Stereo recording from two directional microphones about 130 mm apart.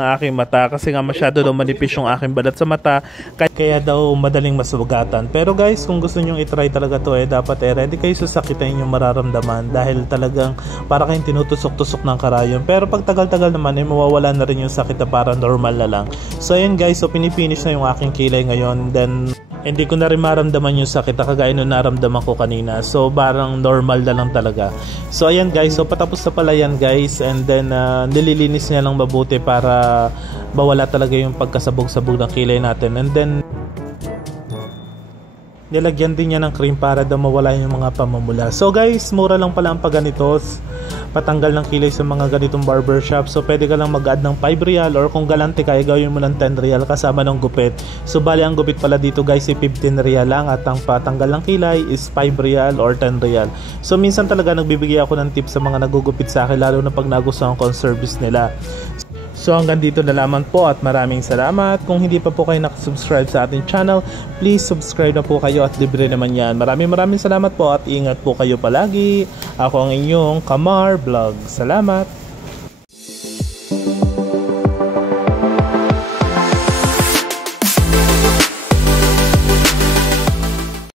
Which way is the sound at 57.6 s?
25° right (ahead or behind).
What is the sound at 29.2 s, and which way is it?
A man's voice, 40° right (ahead or behind).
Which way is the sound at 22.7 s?
25° right (ahead or behind).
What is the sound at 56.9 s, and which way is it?
A man's voice, 45° right (ahead or behind).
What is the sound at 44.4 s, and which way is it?
Speech, 45° right (ahead or behind).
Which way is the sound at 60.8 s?
30° right (ahead or behind).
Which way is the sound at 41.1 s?
30° right (ahead or behind).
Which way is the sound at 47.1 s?
40° right (ahead or behind).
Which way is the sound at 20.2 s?
35° right (ahead or behind).